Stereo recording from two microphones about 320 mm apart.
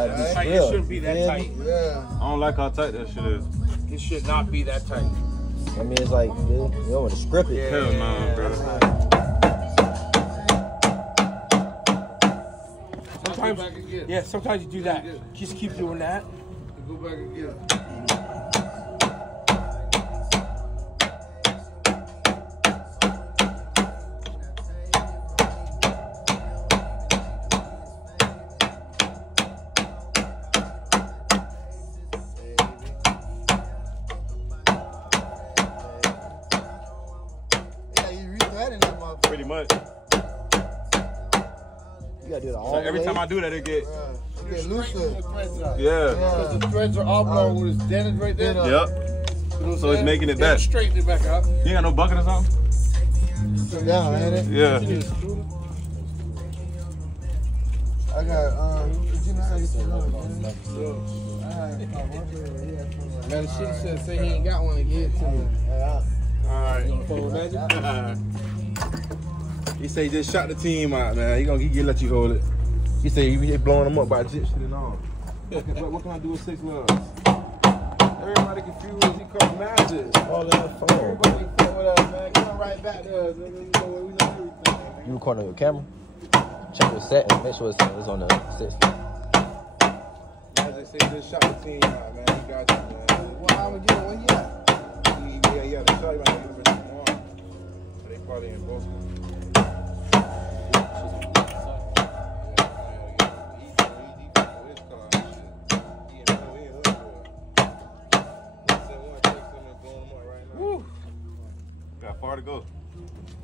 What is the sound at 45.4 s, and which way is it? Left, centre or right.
Speech, centre.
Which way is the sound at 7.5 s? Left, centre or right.
Centre.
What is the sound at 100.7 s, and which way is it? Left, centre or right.
Tick-tock, centre.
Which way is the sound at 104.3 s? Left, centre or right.
Centre.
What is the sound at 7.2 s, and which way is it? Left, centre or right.
Speech, centre.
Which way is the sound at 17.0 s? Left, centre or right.
Centre.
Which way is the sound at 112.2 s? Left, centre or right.
Left.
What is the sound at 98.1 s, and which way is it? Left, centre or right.
Music, centre.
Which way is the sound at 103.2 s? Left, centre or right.
Centre.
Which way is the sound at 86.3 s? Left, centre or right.
Centre.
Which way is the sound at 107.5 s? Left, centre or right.
Centre.